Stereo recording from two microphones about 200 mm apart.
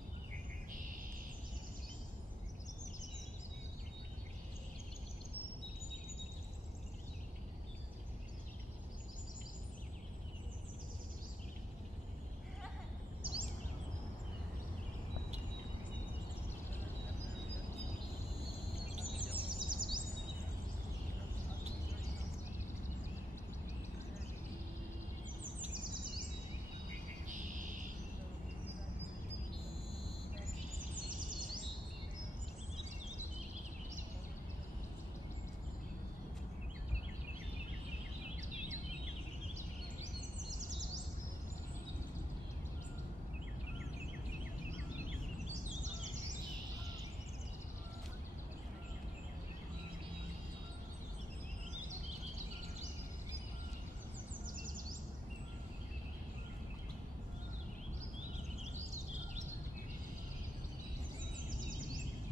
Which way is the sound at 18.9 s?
25° right (ahead or behind).